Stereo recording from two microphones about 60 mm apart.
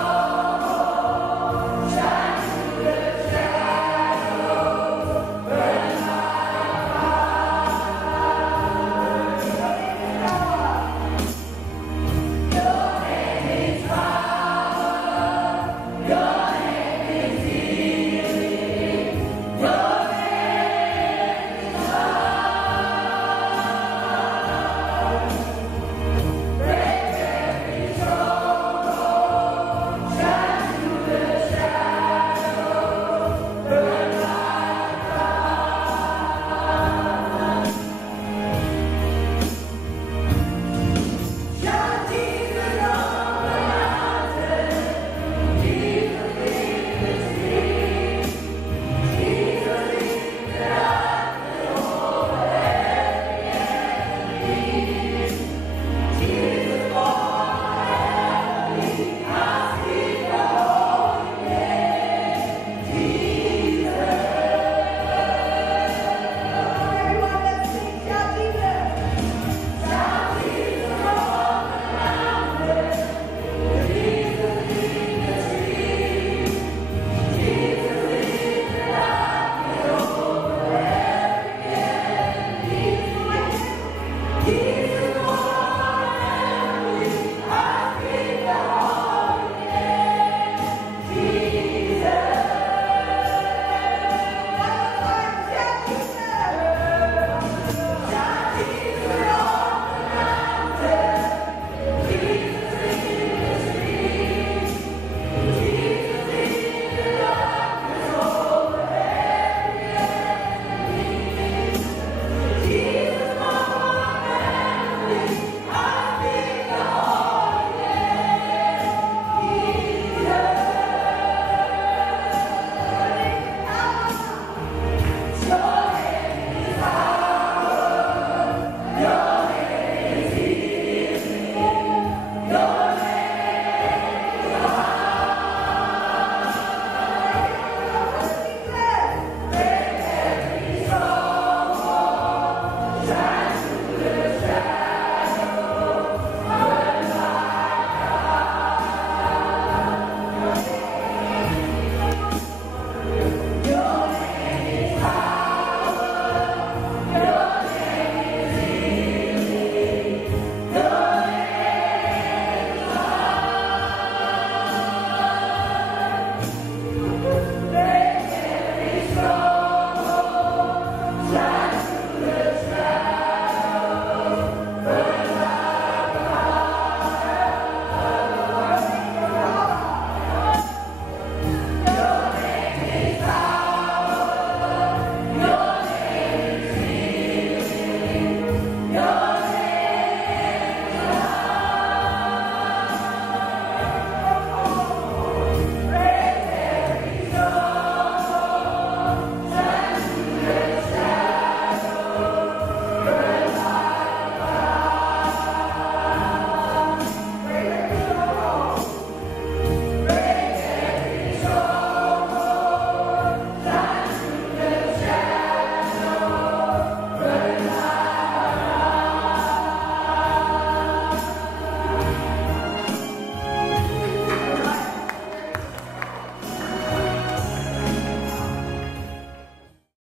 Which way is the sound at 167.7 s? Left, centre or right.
Left.